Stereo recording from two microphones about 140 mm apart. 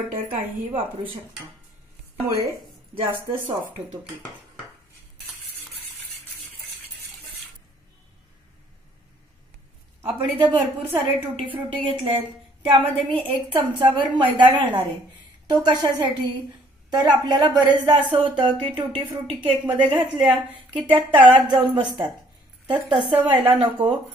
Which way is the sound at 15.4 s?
30° right (ahead or behind).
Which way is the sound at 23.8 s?
10° right (ahead or behind).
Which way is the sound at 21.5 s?
35° right (ahead or behind).